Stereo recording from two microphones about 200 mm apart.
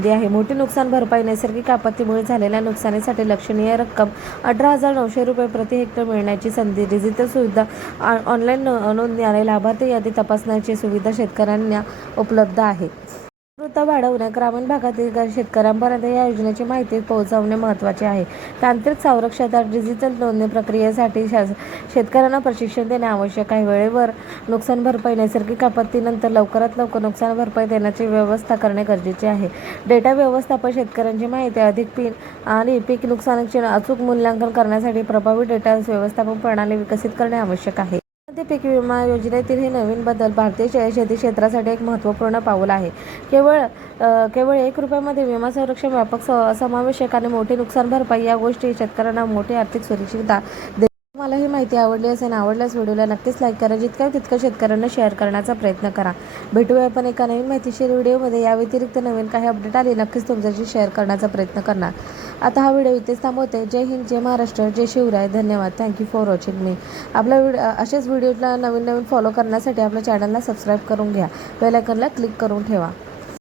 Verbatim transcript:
आहे. मोठी नुकसान भरपाई नैसर्गिक आपत्तीमुळे झालेल्या नुकसानीसाठी लक्षणीय रक्कम अठरा हजार नऊशे रुपये प्रति हेक्टर मिळण्याची संधी. डिजिटल सुविधा ऑनलाईन नोंदणी आणि लाभार्थी यादी तपासण्याची सुविधा शेतकऱ्यांना उपलब्ध आहे. जागरूकता वाढवणे, ग्रामीण भागातील शेतकऱ्यांपर्यंत या योजनेची माहिती पोहोचवणे महत्त्वाचे आहे. तांत्रिक संरक्षणात डिजिटल नोंदणी प्रक्रियेसाठी शेतकऱ्यांना प्रशिक्षण देणे आवश्यक आहे. वेळेवर नुकसान भरपाई, नैसर्गिक आपत्तीनंतर लवकरात लवकर नुकसान भरपाई देण्याची व्यवस्था करणे गरजेचे आहे. डेटा व्यवस्थापन, शेतकऱ्यांची माहिती अधिक पीक आणि पीक नुकसानाचे अचूक मूल्यांकन करण्यासाठी प्रभावी डेटा व्यवस्थापन प्रणाली विकसित करणे आवश्यक आहे. पीक विमा योजनेतील हे नवीन बदल भारतीय शेती क्षेत्रासाठी एक महत्त्वपूर्ण पाऊल आहे. केवळ केवळ एक रुपयामध्ये विमा संरक्षण, व्यापक समावेशक आणि मोठी नुकसान भरपाई या गोष्टी शेतकऱ्यांना मोठी आर्थिक सुरक्षितता देतात. मला ही माहिती आवडली असेल, आवडल्यास व्हिडिओला नक्कीच लाईक करा. जितक्या तितकं शेतकऱ्यांना शेअर करण्याचा प्रयत्न करा. भेटूया आपण एका नवीन माहितीशीर व्हिडिओमध्ये. या व्यतिरिक्त नवीन काही अपडेट आली नक्कीच तुमच्याशी शेअर करण्याचा प्रयत्न करणार. आता हा व्हिडिओ इथेच थांबवते. जय हिंद, जय महाराष्ट्र, जय शिवराय. धन्यवाद. थँक्यू फॉर वॉचिंग मी. आपल्या व्हिडिओ असेच व्हिडिओला नवीन नवीन फॉलो करण्यासाठी आपल्या चॅनलला सबस्क्राईब करून घ्या. बेल आयकॉनला क्लिक करून ठेवा.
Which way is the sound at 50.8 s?
20° right (ahead or behind).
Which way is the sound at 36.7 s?
5° right (ahead or behind).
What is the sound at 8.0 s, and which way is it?
A woman's voice, 5° right (ahead or behind).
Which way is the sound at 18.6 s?
5° right (ahead or behind).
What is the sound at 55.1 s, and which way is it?
A woman's voice, 10° right (ahead or behind).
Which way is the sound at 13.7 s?
10° right (ahead or behind).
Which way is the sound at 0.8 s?
10° right (ahead or behind).